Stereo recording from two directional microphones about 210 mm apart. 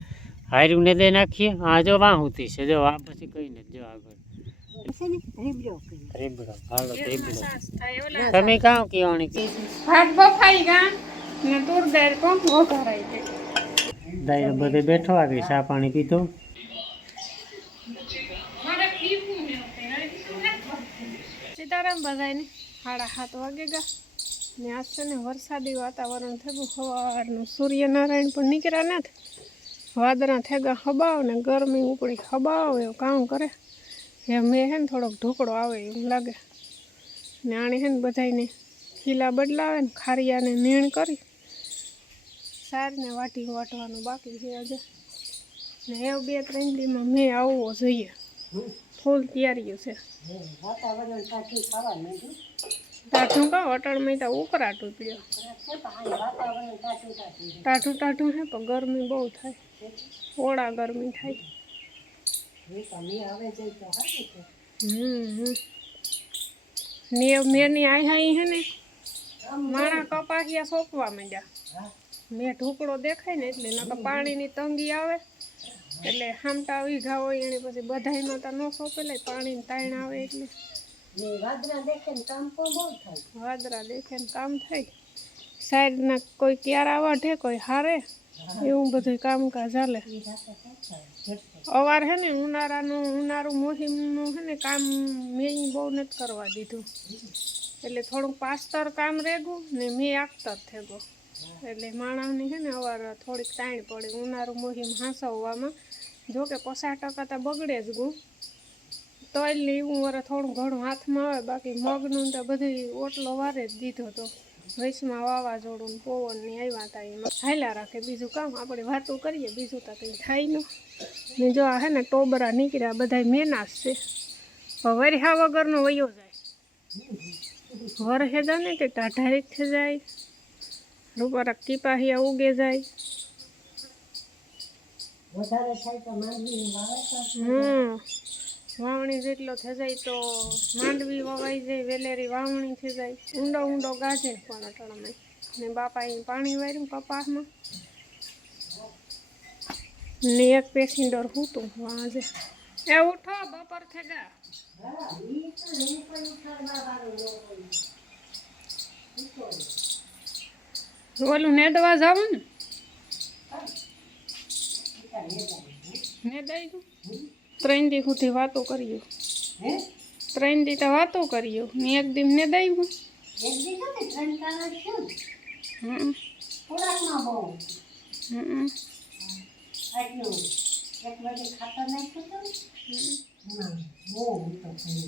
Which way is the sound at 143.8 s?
5° right (ahead or behind).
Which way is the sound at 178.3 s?
Centre (ahead or behind).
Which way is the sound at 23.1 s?
Centre (ahead or behind).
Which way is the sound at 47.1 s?
10° left (ahead or behind).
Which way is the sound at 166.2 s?
Centre (ahead or behind).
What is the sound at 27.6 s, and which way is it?
Speech, centre (ahead or behind).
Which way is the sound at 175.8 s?
5° left (ahead or behind).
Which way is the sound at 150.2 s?
Centre (ahead or behind).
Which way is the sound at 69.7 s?
5° right (ahead or behind).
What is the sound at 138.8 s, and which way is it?
Speech, 15° right (ahead or behind).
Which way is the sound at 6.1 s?
10° left (ahead or behind).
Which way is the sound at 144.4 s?
Centre (ahead or behind).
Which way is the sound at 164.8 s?
40° right (ahead or behind).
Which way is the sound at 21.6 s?
Centre (ahead or behind).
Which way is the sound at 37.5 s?
Centre (ahead or behind).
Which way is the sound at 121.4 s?
5° right (ahead or behind).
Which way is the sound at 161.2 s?
Centre (ahead or behind).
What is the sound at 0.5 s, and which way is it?
Speech, 5° left (ahead or behind).